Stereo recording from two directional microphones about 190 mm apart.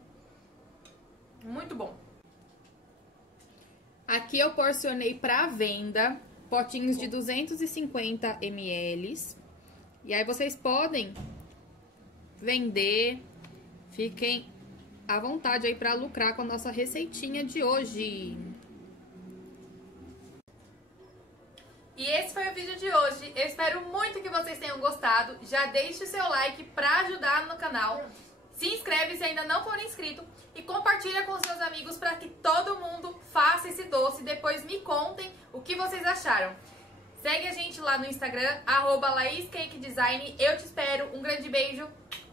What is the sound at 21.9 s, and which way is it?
A woman's voice, 5° left (ahead or behind).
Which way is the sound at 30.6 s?
Centre (ahead or behind).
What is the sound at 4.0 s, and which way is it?
A woman's voice, 45° left (ahead or behind).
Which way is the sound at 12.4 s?
50° left (ahead or behind).